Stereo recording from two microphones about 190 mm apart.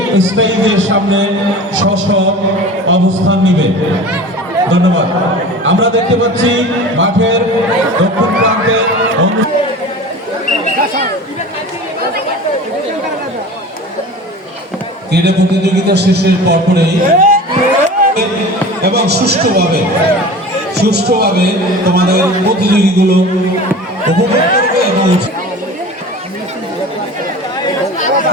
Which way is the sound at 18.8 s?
60° right (ahead or behind).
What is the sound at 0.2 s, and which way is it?
A man's voice, 75° right (ahead or behind).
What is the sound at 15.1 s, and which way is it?
Speech, 60° right (ahead or behind).